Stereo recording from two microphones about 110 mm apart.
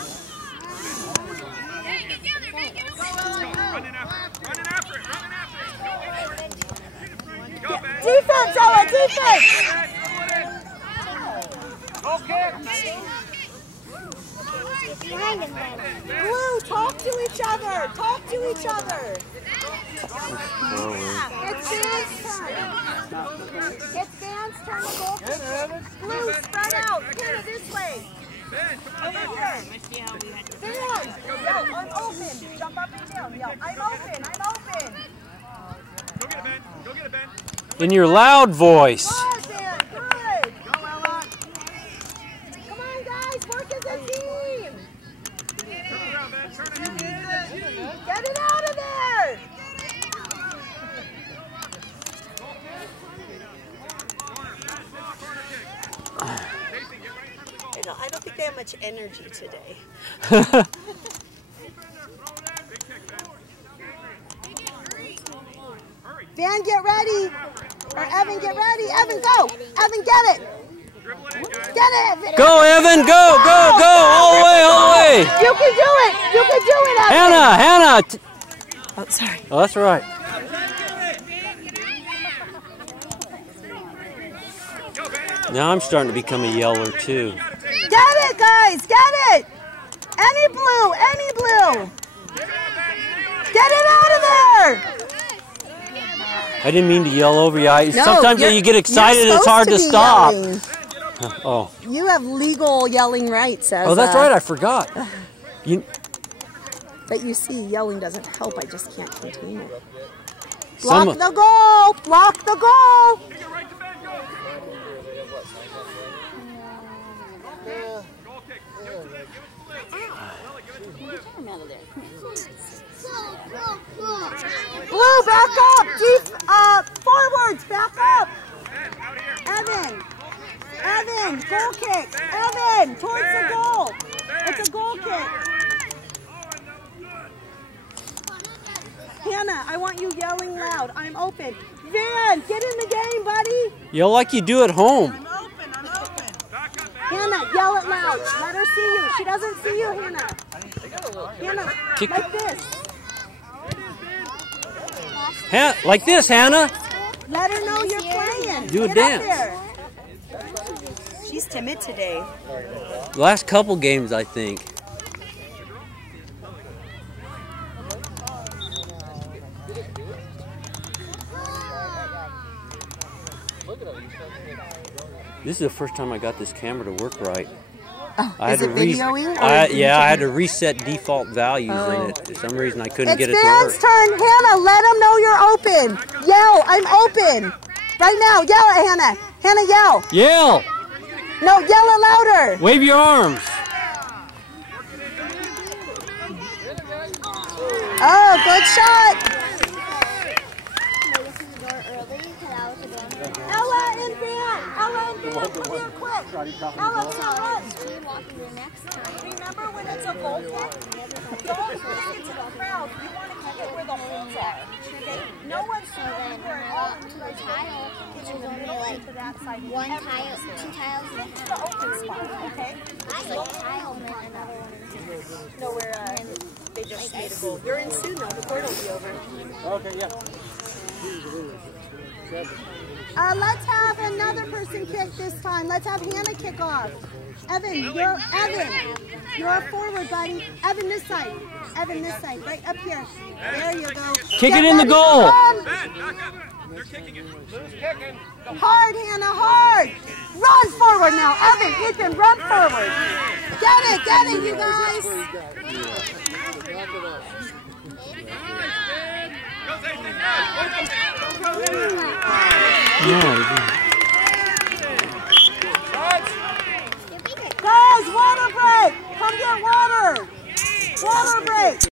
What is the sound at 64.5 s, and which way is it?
Music, 30° right (ahead or behind).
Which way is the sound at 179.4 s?
5° left (ahead or behind).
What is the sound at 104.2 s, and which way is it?
Speech, 10° left (ahead or behind).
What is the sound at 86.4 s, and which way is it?
Speech, 20° left (ahead or behind).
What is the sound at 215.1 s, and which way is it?
Speech, 20° left (ahead or behind).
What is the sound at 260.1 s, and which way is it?
Speech, 10° right (ahead or behind).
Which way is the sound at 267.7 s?
20° left (ahead or behind).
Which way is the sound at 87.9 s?
20° left (ahead or behind).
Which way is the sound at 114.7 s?
25° right (ahead or behind).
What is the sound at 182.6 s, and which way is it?
Speech, 15° left (ahead or behind).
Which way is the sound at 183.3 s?
35° left (ahead or behind).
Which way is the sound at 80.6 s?
35° right (ahead or behind).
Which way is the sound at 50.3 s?
30° right (ahead or behind).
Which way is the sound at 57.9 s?
25° left (ahead or behind).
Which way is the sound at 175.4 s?
15° left (ahead or behind).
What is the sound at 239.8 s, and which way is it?
A woman's voice, 35° left (ahead or behind).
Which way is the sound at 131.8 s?
20° left (ahead or behind).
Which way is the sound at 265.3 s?
20° right (ahead or behind).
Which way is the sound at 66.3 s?
35° left (ahead or behind).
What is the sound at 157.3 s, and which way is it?
A child's voice, 20° left (ahead or behind).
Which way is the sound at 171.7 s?
40° right (ahead or behind).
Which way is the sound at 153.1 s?
40° right (ahead or behind).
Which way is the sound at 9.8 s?
30° right (ahead or behind).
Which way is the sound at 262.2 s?
25° right (ahead or behind).